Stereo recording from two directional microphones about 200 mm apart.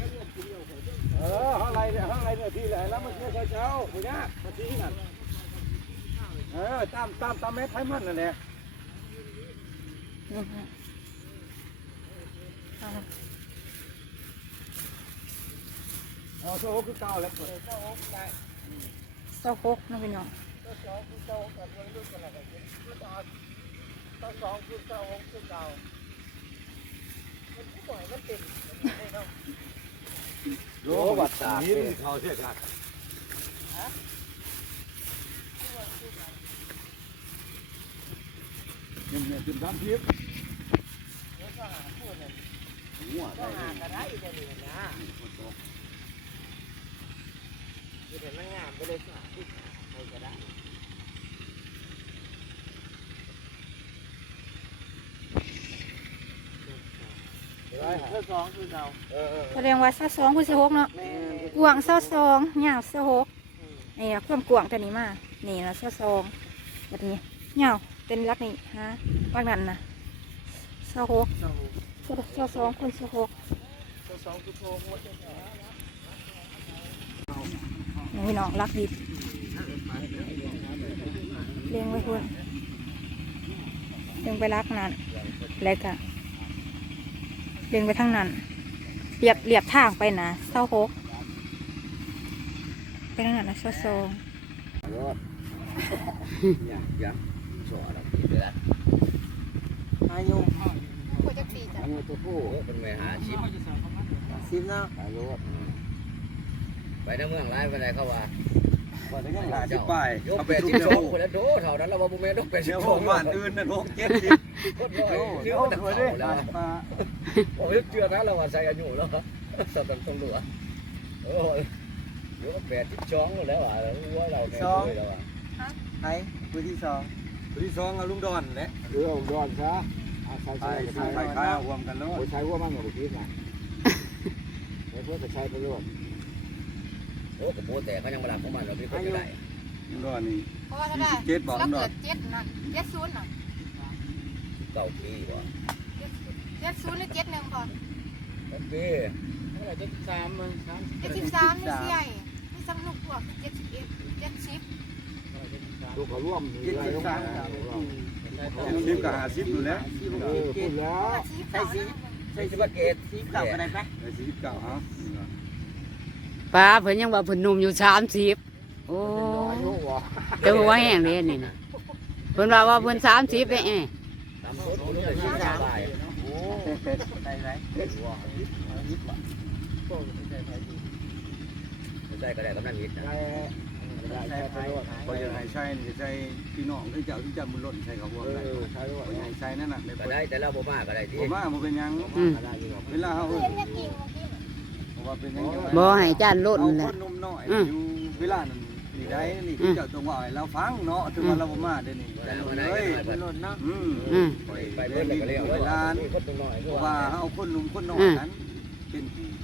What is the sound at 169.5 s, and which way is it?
Speech, 20° right (ahead or behind).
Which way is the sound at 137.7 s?
50° right (ahead or behind).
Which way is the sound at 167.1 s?
20° right (ahead or behind).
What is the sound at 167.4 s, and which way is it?
Speech, 5° right (ahead or behind).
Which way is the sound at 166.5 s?
5° right (ahead or behind).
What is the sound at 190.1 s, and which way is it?
Speech, 55° right (ahead or behind).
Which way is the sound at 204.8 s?
55° right (ahead or behind).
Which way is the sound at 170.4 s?
Centre (ahead or behind).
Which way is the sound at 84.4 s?
Centre (ahead or behind).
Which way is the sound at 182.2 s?
55° right (ahead or behind).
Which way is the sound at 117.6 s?
50° right (ahead or behind).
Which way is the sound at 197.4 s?
10° right (ahead or behind).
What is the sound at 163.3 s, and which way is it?
Speech, 5° left (ahead or behind).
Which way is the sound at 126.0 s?
15° left (ahead or behind).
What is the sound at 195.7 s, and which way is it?
Speech, 10° right (ahead or behind).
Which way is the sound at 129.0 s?
25° right (ahead or behind).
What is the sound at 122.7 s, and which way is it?
Speech, 50° right (ahead or behind).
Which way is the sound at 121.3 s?
50° right (ahead or behind).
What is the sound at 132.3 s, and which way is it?
Speech, 25° right (ahead or behind).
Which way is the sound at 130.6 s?
10° right (ahead or behind).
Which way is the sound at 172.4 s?
5° right (ahead or behind).